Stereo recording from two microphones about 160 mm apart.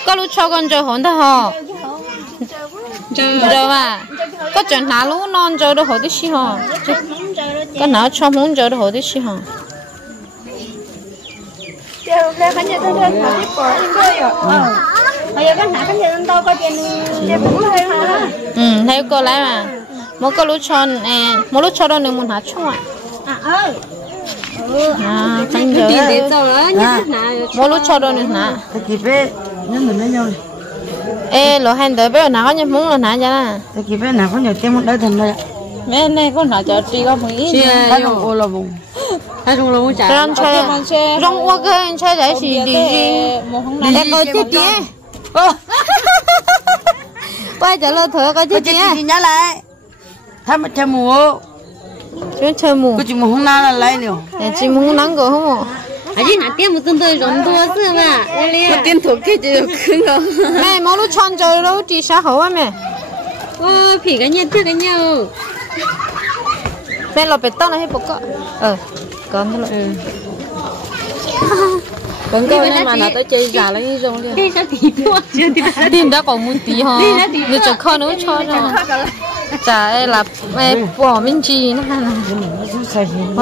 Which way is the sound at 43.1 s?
35° left (ahead or behind).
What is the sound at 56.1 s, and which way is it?
Speech, 75° left (ahead or behind).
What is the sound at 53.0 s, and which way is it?
A woman's voice, 5° left (ahead or behind).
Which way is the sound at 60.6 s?
20° right (ahead or behind).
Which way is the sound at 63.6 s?
85° left.